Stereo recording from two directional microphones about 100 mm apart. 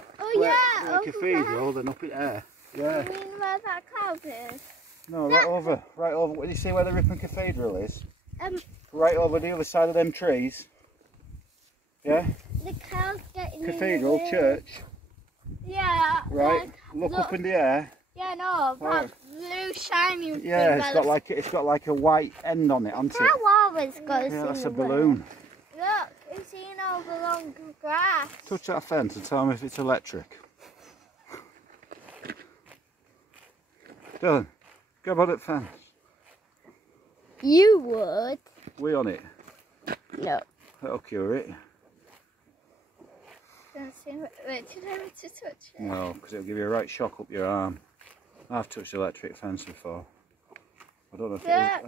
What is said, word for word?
Oh where, yeah, where cathedral, then up it there. Yeah. You mean where that cloud is? No, That's... right over, right over. What do you see where the Ripon Cathedral is? Um. Right over the other side of them trees. Yeah. The clouds getting Cathedral, in the church. Yeah. Right. Like, look, look up in the air. Yeah, no, that right. blue shiny thing. Yeah, it's got like it's got like a white end on it, hasn't it? How always goes. Yeah, that's a balloon. Look, it's seen over long grass. Touch that fence and tell me if it's electric. Dylan, go about that fence. You would. We on it? No. That'll cure it. Wait, did I need to touch it? No, because it'll give you a right shock up your arm. I've touched the electric fence before. I don't know if yeah. it is.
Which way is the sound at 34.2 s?
30° left (ahead or behind).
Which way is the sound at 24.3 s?
30° left (ahead or behind).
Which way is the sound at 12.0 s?
15° left (ahead or behind).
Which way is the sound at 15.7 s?
5° right (ahead or behind).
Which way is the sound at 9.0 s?
25° left (ahead or behind).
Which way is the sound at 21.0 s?
35° left (ahead or behind).